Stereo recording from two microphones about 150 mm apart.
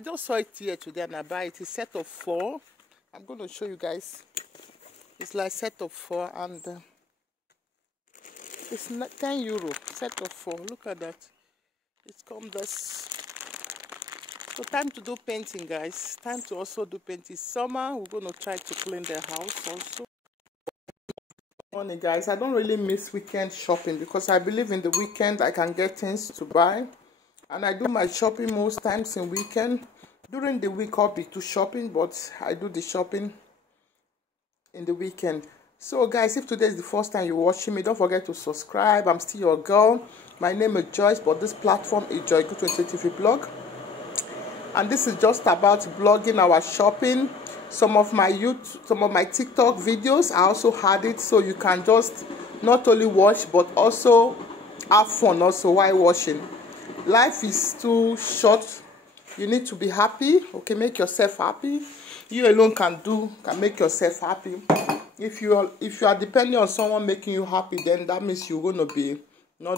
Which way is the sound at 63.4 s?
25° left (ahead or behind).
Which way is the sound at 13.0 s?
25° right (ahead or behind).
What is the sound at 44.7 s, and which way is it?
Speech, 15° left (ahead or behind).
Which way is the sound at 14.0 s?
25° right (ahead or behind).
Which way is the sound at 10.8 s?
5° right (ahead or behind).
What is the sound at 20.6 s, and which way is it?
Music, centre (ahead or behind).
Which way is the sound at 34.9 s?
20° left (ahead or behind).